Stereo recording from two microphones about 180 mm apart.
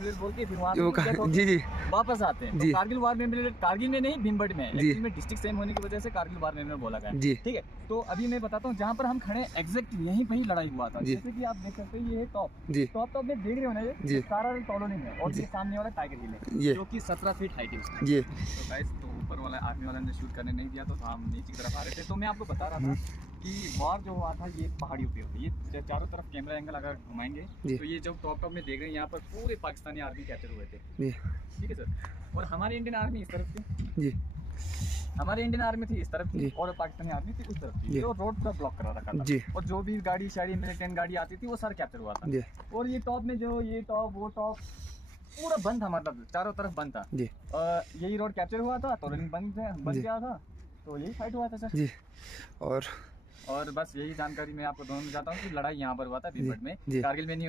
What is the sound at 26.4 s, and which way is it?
Speech, 25° left (ahead or behind).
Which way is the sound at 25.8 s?
40° left (ahead or behind).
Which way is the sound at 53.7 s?
20° left (ahead or behind).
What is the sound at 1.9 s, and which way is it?
Speech, 25° left (ahead or behind).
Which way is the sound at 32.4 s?
40° right (ahead or behind).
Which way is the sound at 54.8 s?
5° left (ahead or behind).